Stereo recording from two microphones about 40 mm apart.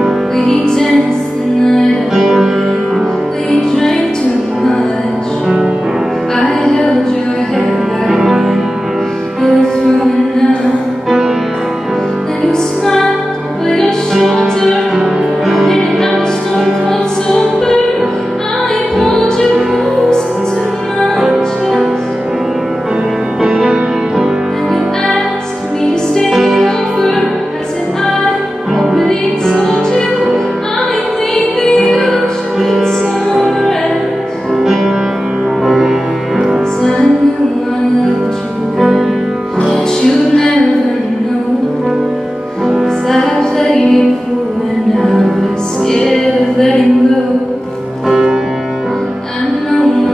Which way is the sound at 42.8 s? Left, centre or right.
Centre.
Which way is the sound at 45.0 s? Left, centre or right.
Centre.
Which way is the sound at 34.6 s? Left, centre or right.
Centre.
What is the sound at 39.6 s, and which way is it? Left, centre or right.
Music, left.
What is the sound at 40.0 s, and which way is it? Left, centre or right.
Music, centre.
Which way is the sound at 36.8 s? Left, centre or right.
Centre.